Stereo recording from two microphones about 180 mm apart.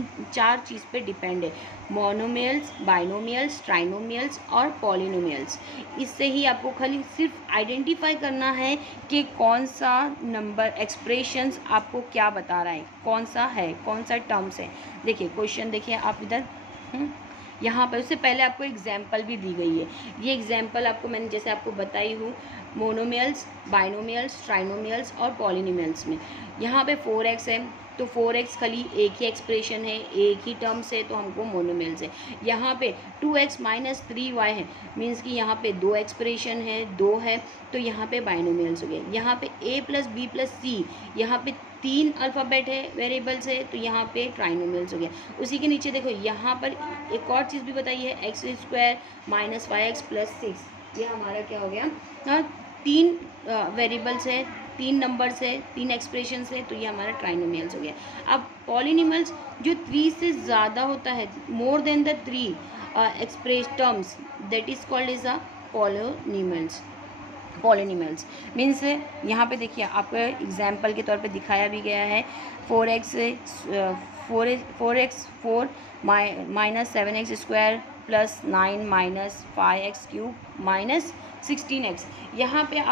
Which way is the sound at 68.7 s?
30° right (ahead or behind).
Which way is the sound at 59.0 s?
25° right (ahead or behind).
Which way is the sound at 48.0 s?
25° right (ahead or behind).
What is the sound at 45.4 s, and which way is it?
A woman's voice, 25° right (ahead or behind).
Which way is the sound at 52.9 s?
25° right (ahead or behind).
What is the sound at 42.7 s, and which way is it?
A woman's voice, 25° right (ahead or behind).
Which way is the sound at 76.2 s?
30° right (ahead or behind).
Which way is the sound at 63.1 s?
25° right (ahead or behind).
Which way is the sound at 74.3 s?
30° right (ahead or behind).